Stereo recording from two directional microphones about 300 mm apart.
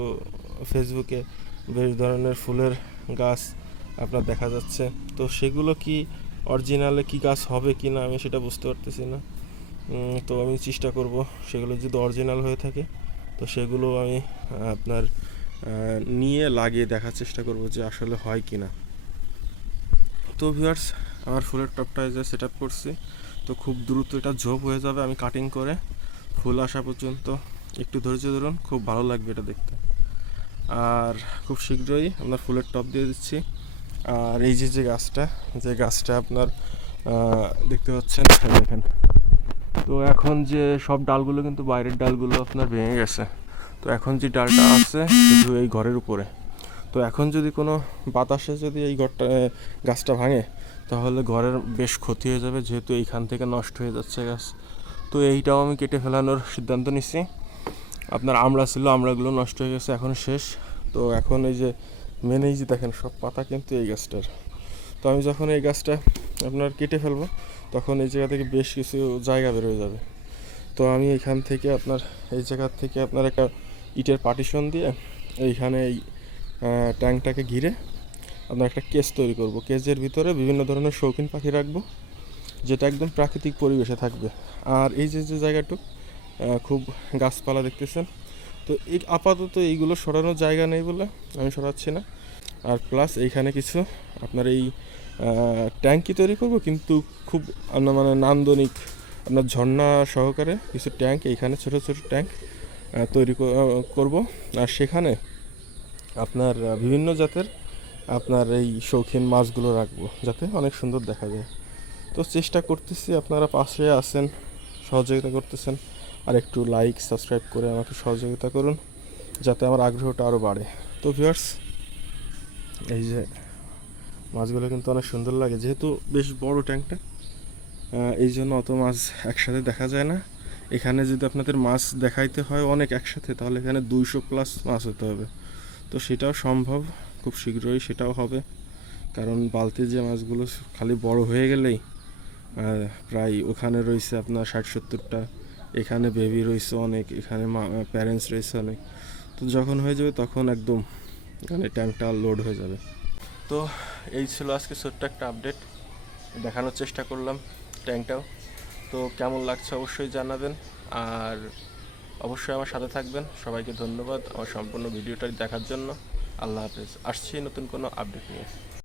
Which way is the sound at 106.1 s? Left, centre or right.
Right.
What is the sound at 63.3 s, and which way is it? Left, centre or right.
Speech, right.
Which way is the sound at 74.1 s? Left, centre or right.
Right.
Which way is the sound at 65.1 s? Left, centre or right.
Right.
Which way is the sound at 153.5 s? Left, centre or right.
Centre.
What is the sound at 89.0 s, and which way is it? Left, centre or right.
Speech, right.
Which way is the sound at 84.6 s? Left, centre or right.
Right.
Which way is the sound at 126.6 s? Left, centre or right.
Right.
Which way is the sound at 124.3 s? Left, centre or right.
Right.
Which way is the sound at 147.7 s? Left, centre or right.
Right.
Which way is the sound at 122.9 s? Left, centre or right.
Right.